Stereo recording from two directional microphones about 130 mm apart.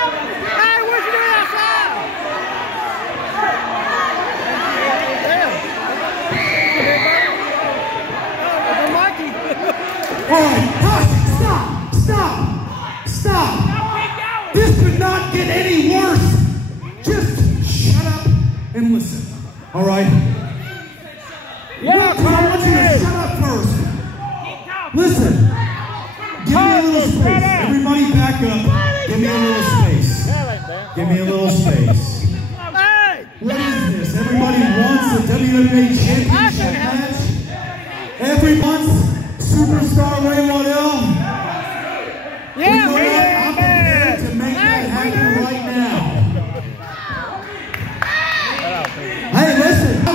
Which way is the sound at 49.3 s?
15° right (ahead or behind).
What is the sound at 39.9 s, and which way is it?
A man's voice, 15° right (ahead or behind).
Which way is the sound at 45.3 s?
20° right (ahead or behind).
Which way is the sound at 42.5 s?
55° left (ahead or behind).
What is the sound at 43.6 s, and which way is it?
Music, 35° left (ahead or behind).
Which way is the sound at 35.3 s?
20° right (ahead or behind).